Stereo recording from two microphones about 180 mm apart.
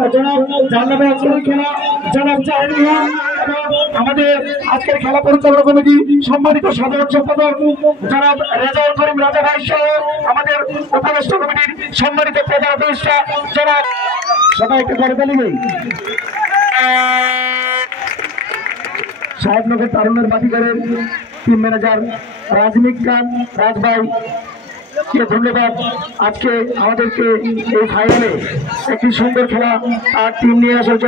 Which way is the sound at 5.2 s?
25° right (ahead or behind).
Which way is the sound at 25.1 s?
75° right (ahead or behind).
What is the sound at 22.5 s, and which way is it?
A man's voice, 65° right (ahead or behind).